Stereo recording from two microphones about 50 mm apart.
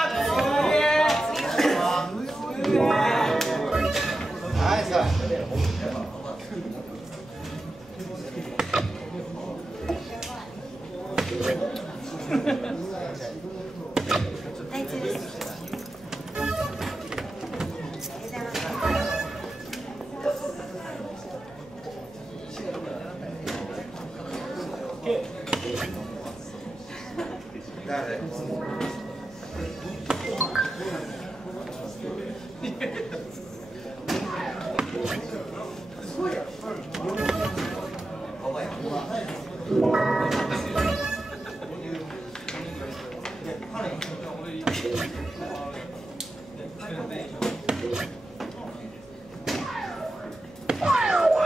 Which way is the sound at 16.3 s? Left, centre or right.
Centre.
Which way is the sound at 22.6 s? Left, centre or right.
Centre.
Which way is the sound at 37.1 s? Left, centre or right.
Centre.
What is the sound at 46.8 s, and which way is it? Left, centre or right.
Speech, centre.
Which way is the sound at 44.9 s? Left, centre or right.
Centre.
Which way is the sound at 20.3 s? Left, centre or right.
Centre.